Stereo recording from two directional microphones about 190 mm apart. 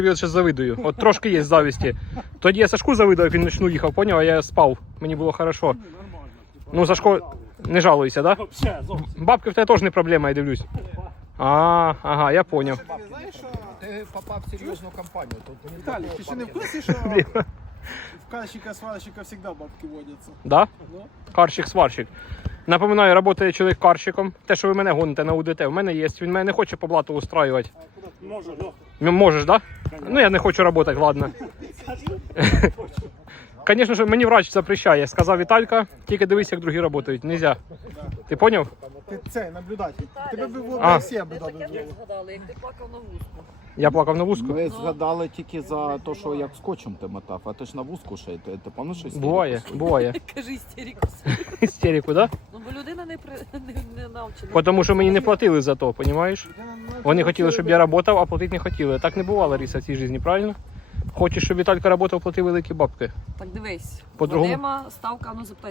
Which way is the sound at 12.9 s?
60° right (ahead or behind).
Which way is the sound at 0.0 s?
Centre (ahead or behind).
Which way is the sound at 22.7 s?
10° right (ahead or behind).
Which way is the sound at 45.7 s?
30° right (ahead or behind).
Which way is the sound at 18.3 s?
Centre (ahead or behind).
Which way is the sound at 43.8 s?
10° right (ahead or behind).